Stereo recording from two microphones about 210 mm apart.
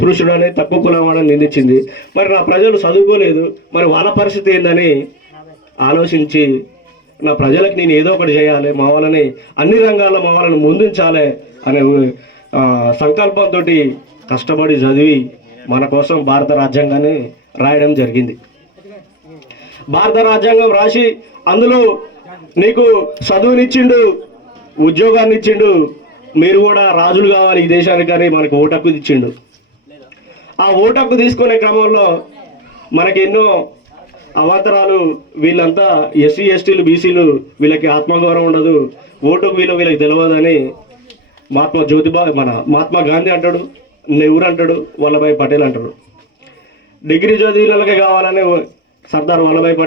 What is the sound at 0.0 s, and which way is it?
A man's voice, 55° left (ahead or behind).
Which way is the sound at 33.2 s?
55° left (ahead or behind).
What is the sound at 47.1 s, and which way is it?
A man's voice, 55° left (ahead or behind).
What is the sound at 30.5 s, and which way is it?
A man's voice, 55° left (ahead or behind).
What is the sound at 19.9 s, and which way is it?
A man's voice, 55° left (ahead or behind).